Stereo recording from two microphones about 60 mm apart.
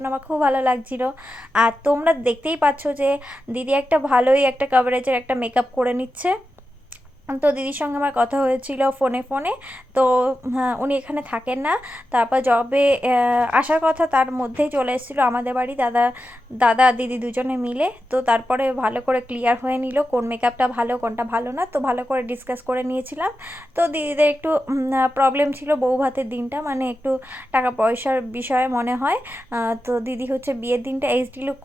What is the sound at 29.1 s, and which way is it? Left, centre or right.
Speech, right.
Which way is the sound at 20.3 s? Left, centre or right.
Right.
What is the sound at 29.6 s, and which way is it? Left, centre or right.
A woman's voice, right.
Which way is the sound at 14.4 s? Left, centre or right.
Right.